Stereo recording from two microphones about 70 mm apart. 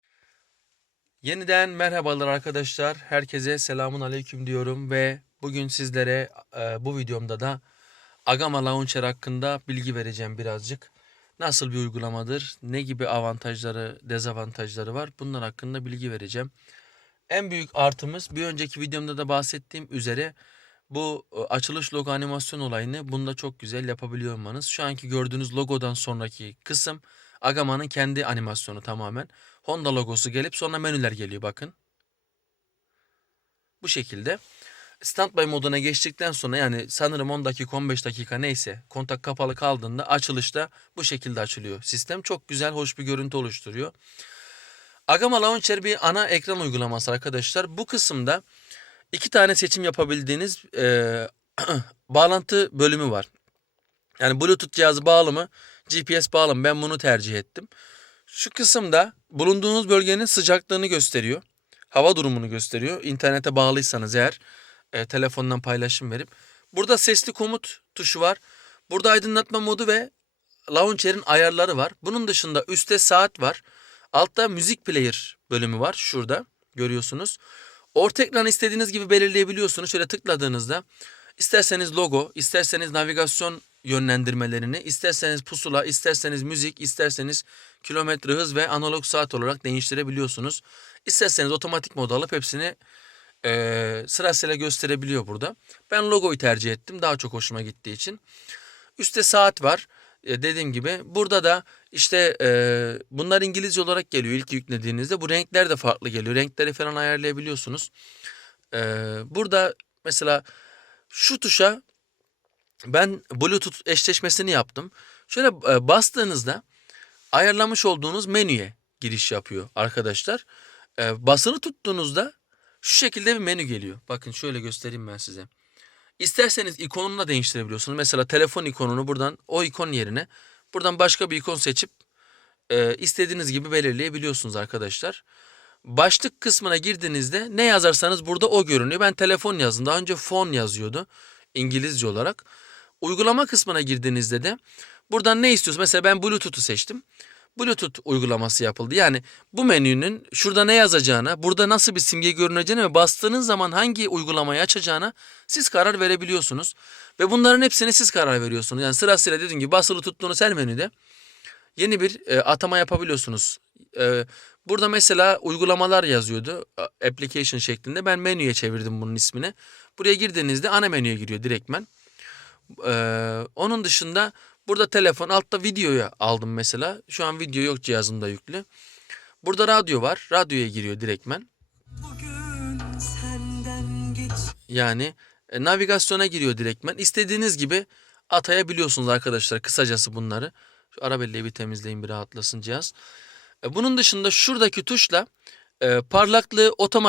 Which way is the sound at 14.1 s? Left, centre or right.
Right.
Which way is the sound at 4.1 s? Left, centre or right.
Right.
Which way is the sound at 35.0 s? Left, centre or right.
Right.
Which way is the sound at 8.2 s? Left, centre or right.
Centre.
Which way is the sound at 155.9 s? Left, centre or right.
Right.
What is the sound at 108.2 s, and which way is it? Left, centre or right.
Speech, right.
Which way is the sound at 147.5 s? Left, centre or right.
Right.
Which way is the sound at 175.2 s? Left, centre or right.
Right.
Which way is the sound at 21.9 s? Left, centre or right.
Right.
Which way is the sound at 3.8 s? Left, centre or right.
Right.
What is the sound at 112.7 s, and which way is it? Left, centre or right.
A man's voice, right.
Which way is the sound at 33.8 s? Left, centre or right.
Right.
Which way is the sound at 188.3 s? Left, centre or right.
Right.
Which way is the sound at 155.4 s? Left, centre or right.
Right.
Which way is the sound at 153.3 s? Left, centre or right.
Right.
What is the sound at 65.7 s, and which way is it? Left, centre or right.
Speech, right.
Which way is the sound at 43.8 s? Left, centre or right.
Right.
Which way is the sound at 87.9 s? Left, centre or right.
Right.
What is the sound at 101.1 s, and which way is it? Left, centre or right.
Speech, right.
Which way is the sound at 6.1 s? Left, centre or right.
Right.